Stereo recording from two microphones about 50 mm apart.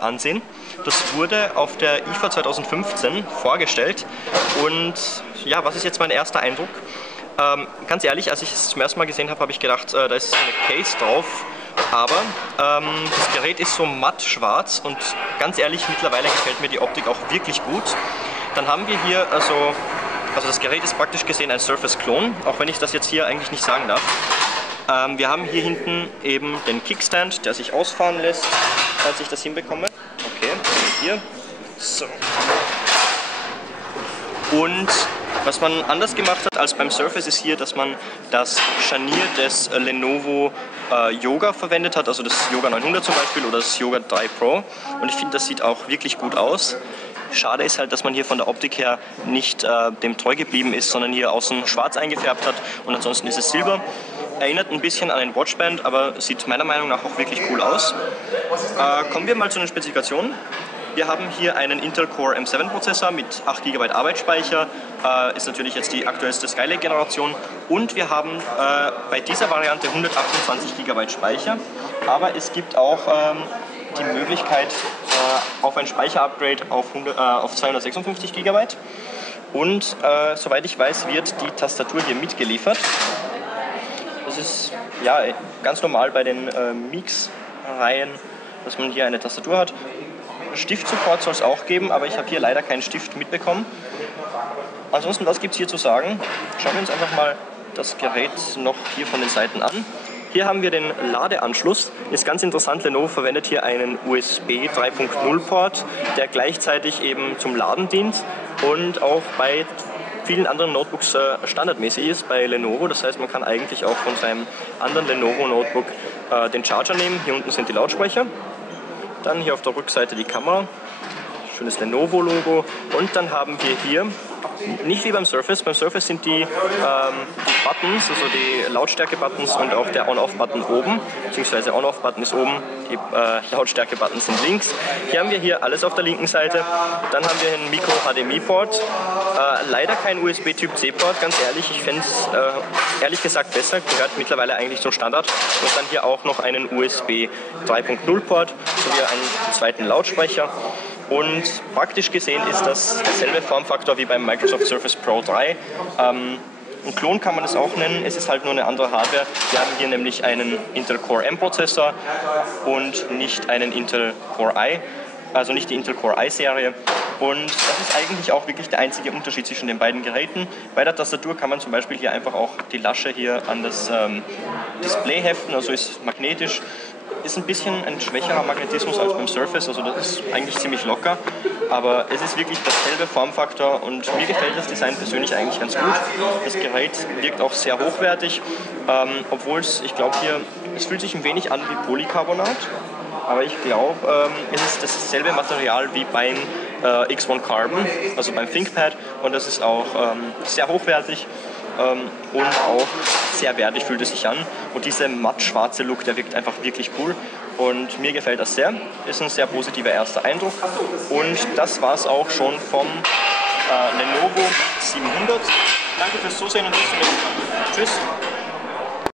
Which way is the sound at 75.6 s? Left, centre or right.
Left.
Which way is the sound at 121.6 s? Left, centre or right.
Left.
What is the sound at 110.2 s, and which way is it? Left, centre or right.
Speech, left.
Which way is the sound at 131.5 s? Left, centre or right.
Left.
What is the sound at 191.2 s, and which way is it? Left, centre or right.
A man's voice, left.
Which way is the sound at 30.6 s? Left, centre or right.
Centre.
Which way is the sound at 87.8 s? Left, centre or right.
Left.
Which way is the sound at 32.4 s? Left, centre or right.
Centre.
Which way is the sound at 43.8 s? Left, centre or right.
Centre.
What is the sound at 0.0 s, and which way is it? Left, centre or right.
Speech, centre.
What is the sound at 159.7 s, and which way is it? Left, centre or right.
A man's voice, left.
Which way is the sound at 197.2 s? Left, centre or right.
Left.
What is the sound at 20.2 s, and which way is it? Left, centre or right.
Speech, left.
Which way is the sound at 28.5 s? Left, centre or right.
Centre.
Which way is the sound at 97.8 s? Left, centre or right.
Left.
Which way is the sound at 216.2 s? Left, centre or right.
Centre.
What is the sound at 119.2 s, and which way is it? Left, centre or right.
Speech, left.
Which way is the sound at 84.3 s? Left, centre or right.
Left.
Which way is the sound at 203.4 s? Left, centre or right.
Left.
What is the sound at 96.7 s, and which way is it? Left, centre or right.
Speech, centre.